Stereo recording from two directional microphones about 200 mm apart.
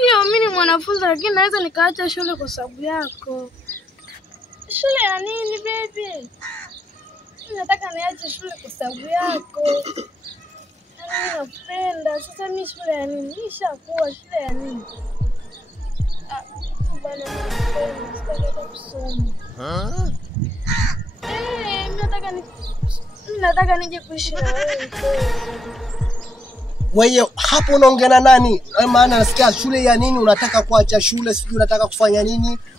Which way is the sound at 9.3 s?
30° right (ahead or behind).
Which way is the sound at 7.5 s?
5° right (ahead or behind).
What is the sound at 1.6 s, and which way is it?
Speech, centre (ahead or behind).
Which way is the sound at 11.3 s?
5° right (ahead or behind).